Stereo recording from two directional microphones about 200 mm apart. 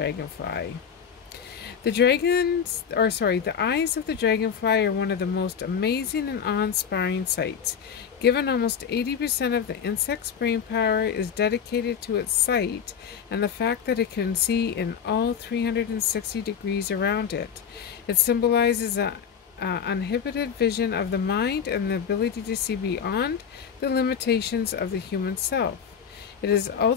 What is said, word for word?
dragonfly. The dragons, or sorry, the eyes of the dragonfly are one of the most amazing and awe-inspiring sights. Given almost eighty percent of the insect's brain power is dedicated to its sight, and the fact that it can see in all three hundred sixty degrees around it, it symbolizes a Uh, uninhibited vision of the mind and the ability to see beyond the limitations of the human self. It is also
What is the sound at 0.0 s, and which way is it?
Speech, 60° left (ahead or behind).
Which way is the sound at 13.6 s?
55° left (ahead or behind).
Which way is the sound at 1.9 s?
55° left (ahead or behind).